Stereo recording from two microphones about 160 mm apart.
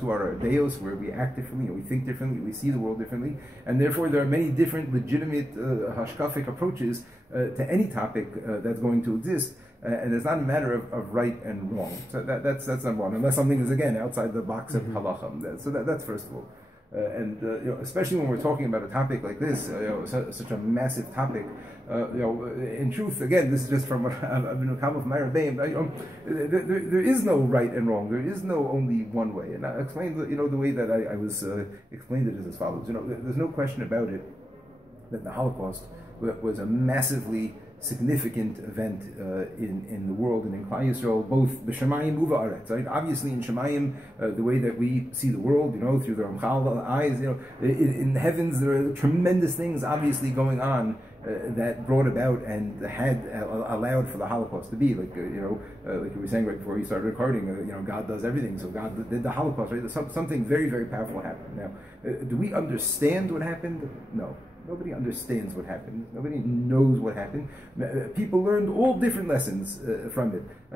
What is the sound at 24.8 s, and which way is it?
A man's voice, 20° right (ahead or behind).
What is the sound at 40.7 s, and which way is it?
A man's voice, 10° right (ahead or behind).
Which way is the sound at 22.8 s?
15° right (ahead or behind).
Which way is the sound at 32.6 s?
15° right (ahead or behind).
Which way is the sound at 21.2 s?
10° right (ahead or behind).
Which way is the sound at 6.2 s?
15° right (ahead or behind).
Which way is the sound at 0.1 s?
10° right (ahead or behind).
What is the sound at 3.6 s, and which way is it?
A man's voice, 15° right (ahead or behind).